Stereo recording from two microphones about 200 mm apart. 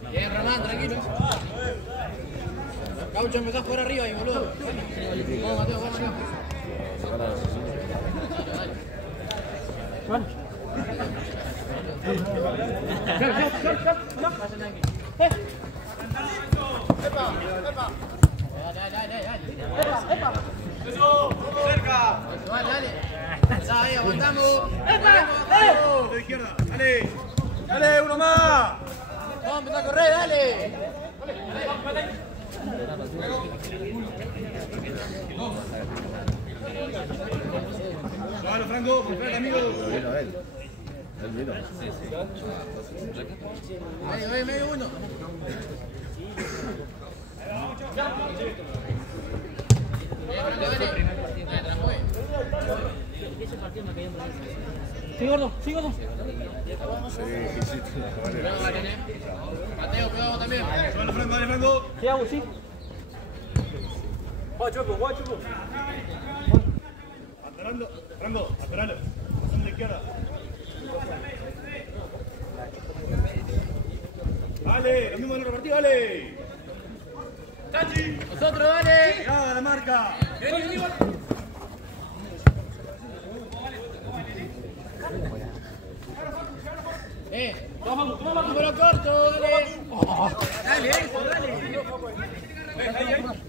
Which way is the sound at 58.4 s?
60° left (ahead or behind).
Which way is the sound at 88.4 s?
40° left (ahead or behind).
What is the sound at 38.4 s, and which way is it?
Speech, 60° left (ahead or behind).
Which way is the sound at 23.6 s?
35° left (ahead or behind).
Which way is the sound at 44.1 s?
55° left (ahead or behind).